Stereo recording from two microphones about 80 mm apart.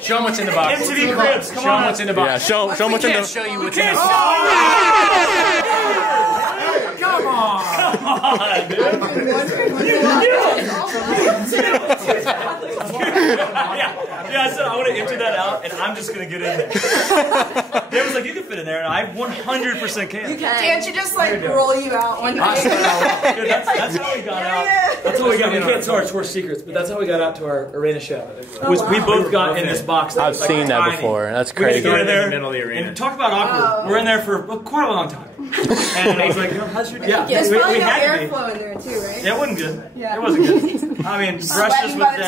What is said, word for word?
Show them what's in the box. M T V Cribs, come show on. Them what's in the box. Yeah, show, show them what's in the box. Show you what's in the box. Oh! Come on. Come on, dude. yeah, yeah, I said I would have emptied that out, and I'm just going to get in there. Dave was like, you can fit in there, and I one hundred percent can. You can. Can't you just, like, roll you out one night? Dude, that's, that's how we got out. That's how we got. We can't tell our tour secrets, but that's how we got out to our arena show. Was oh, wow. We both got in this box. That I've was, like, seen that tiny. before. That's crazy. We in there in the middle of the arena. And talk about awkward. Oh. We're in there for well, quite a long time. And I was like, how's your day? Yeah, there's probably no airflow in there too, right? Yeah, it wasn't good. Yeah. It wasn't good. I mean, brushes with that.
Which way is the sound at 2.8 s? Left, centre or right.
Centre.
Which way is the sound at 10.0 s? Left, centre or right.
Left.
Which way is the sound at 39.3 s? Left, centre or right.
Centre.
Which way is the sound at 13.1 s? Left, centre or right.
Centre.